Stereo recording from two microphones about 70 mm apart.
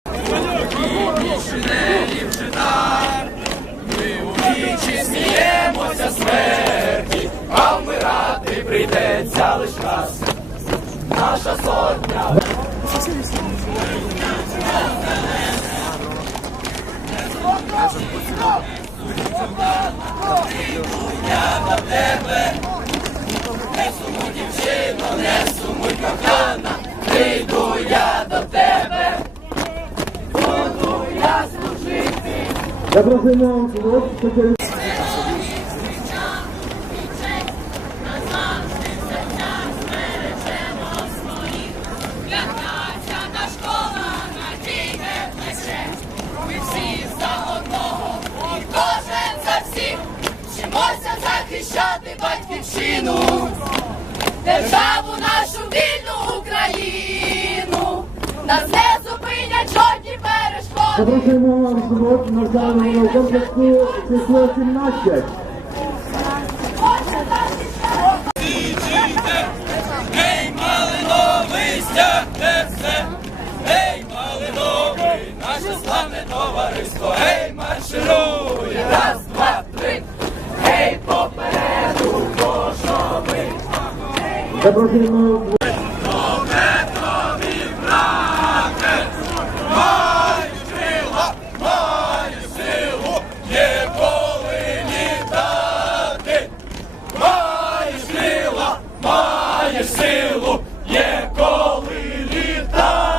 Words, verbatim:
Більше не дівчина, ми у вічі сміємося смерті, а вмирати прийдеться лиш раз. Наша сотня. Я до тебе, не сумуй, дівчино, не сумуй, кохана, прийду я до тебе, буду я служити. Запросимо хлопців. Захищати батьківщину, державу нашу вільну Україну, нас не зупинять жодні перешкоди. Запрошуємо розвитку навчального комплексу число сімнадцять. Ей, малиновий, стягне все, ей, малиновий, наше славне товариство, ей, марширує, раз, два, три. Ей, попереду кошови, запрошуємо. Петрові брате, май крила, май силу, ніколи літати. Маєш крила, маєш силу, ніколи літати.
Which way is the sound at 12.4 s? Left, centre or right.
Right.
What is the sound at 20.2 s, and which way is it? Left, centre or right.
Speech, right.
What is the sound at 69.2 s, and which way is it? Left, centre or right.
Chatter, centre.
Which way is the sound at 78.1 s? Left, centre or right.
Centre.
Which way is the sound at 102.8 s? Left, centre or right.
Centre.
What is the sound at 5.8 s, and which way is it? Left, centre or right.
Battle cry, centre.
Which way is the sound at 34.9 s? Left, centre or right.
Centre.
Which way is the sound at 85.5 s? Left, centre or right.
Centre.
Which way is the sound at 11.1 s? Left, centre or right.
Right.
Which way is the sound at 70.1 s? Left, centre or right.
Centre.